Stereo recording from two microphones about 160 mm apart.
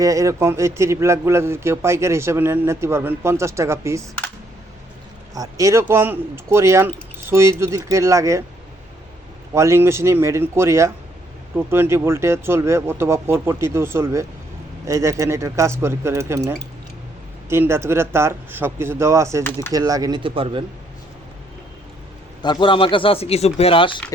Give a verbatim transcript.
এরকম এই থ্রি প্লাগগুলো যদি কেউ পাইকারি হিসাবে নিতে পারবেন পঞ্চাশ টাকা পিস। আর এরকম কোরিয়ান সুইচ যদি কে লাগে ওয়ার্লিং মেশিনই made in Korea, two twenty ভোল্টে চলবে অথবা ফোর ফোরটিতেও চলবে। এই দেখেন এটার কাজ করে করে কেমনে, তিনটা করে তার সব কিছু দেওয়া আছে, যদি খেল লাগে নিতে পারবেন। তারপর আমার কাছে আছে কিছু ব্রাশ,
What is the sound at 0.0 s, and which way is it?
A man's voice, 20° right (ahead or behind).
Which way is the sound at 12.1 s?
15° right (ahead or behind).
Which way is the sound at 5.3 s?
20° right (ahead or behind).